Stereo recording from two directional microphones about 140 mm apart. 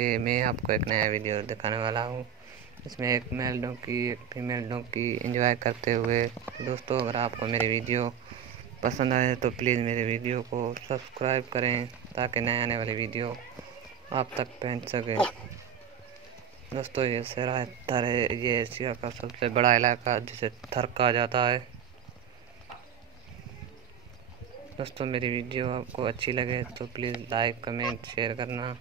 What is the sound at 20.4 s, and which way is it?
Speech, 40° right (ahead or behind).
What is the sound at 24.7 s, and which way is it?
Speech, 40° right (ahead or behind).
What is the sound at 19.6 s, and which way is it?
Speech, 65° right (ahead or behind).